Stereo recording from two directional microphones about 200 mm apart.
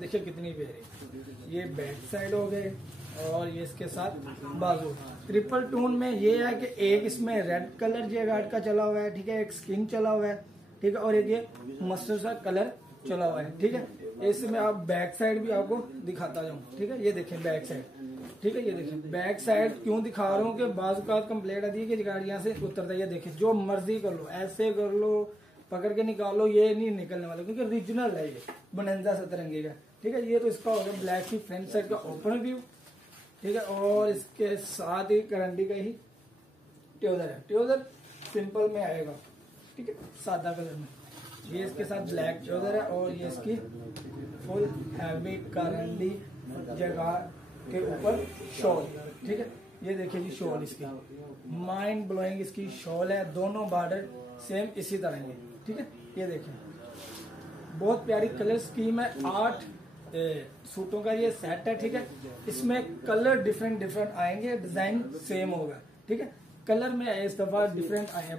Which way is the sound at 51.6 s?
Centre (ahead or behind).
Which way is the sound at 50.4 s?
5° left (ahead or behind).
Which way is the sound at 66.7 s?
Centre (ahead or behind).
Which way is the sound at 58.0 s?
Centre (ahead or behind).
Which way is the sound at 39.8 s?
5° left (ahead or behind).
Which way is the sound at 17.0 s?
Centre (ahead or behind).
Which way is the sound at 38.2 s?
35° left (ahead or behind).